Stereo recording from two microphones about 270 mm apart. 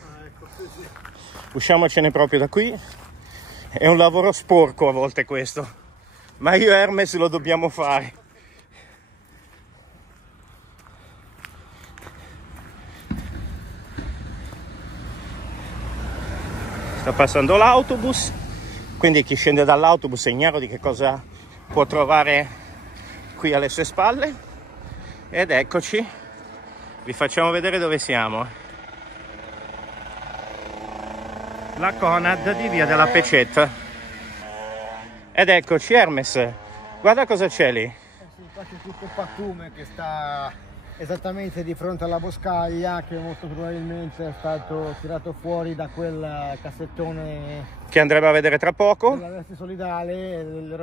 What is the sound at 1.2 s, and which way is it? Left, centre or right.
Speech, centre.